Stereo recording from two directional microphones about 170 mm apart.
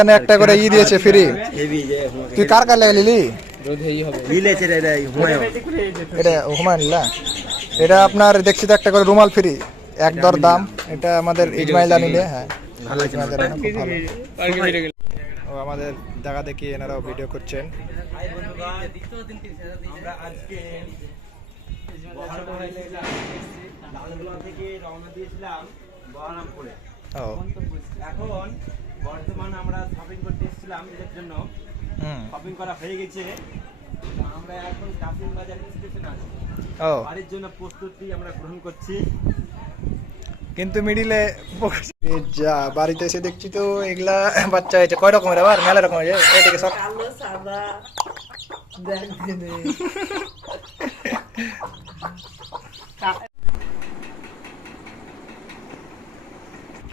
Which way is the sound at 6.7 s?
25° right (ahead or behind).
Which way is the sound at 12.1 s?
15° right (ahead or behind).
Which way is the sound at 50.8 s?
5° right (ahead or behind).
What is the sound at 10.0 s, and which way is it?
Speech, 15° right (ahead or behind).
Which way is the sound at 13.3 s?
65° right (ahead or behind).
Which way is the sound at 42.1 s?
Centre (ahead or behind).